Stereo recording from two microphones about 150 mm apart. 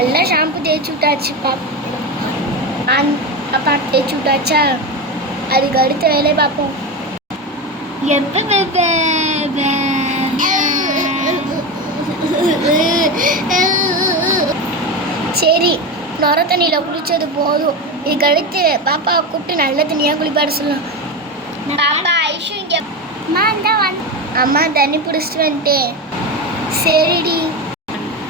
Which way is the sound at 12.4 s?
65° right (ahead or behind).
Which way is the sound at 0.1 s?
90° right.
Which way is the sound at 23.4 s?
90° right.